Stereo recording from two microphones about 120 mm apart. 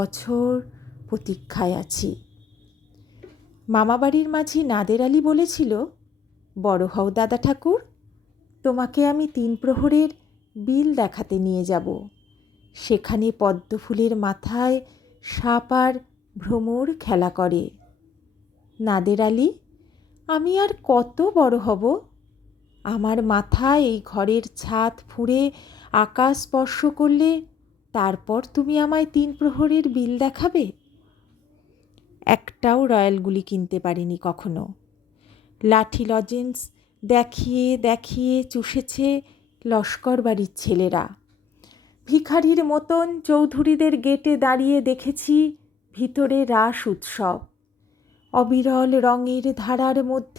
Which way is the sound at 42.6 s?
20° left (ahead or behind).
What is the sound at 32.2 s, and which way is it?
A woman's voice, 90° left.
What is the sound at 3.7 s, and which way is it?
Speech, 40° left (ahead or behind).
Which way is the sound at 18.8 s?
35° left (ahead or behind).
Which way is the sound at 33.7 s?
50° left (ahead or behind).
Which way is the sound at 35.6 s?
60° left (ahead or behind).